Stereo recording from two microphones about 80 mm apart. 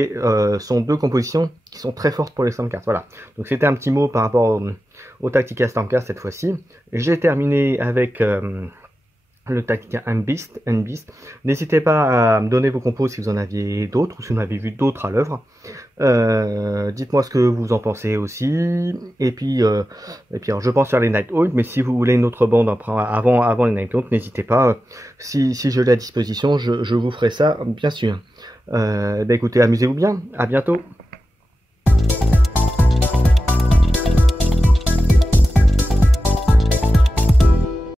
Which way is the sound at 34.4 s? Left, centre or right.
Right.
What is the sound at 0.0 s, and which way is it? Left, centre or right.
Speech, right.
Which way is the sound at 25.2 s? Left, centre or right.
Right.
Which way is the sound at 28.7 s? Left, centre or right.
Right.